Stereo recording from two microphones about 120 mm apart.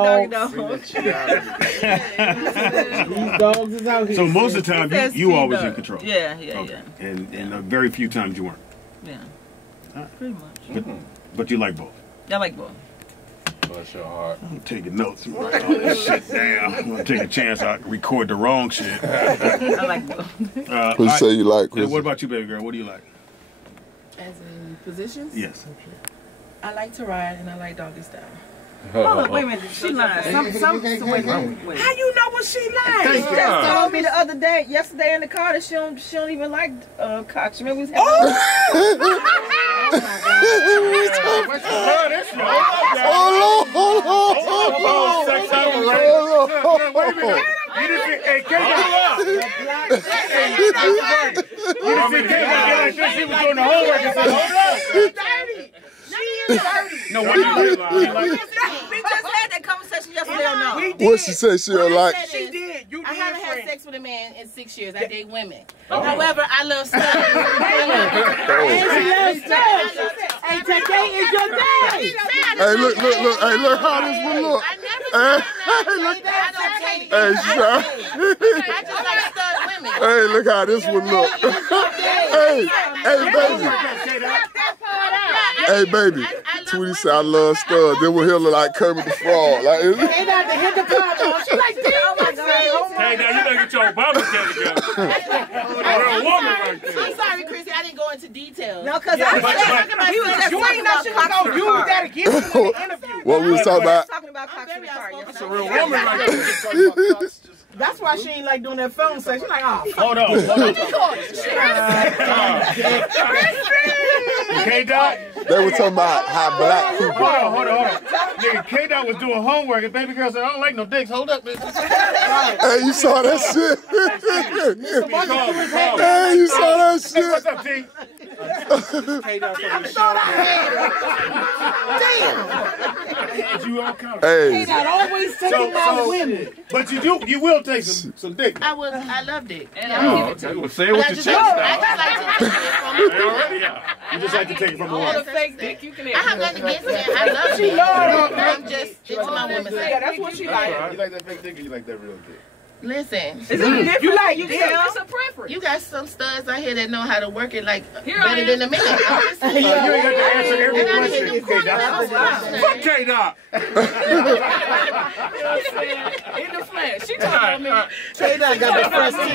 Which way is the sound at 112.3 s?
25° right (ahead or behind).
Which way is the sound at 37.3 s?
5° right (ahead or behind).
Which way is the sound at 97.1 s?
15° right (ahead or behind).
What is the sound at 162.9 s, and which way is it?
Speech, 25° right (ahead or behind).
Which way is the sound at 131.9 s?
30° right (ahead or behind).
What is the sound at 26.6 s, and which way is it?
A woman's voice, 10° right (ahead or behind).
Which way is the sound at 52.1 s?
30° right (ahead or behind).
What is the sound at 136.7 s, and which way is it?
A man's voice, 20° left (ahead or behind).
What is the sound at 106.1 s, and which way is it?
Speech, centre (ahead or behind).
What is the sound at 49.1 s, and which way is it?
Speech, centre (ahead or behind).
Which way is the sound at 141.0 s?
5° right (ahead or behind).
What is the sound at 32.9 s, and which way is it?
A woman's voice, 15° right (ahead or behind).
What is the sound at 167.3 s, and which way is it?
Speech, 25° right (ahead or behind).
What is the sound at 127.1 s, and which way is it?
A woman's voice, centre (ahead or behind).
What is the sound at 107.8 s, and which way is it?
Speech, 25° right (ahead or behind).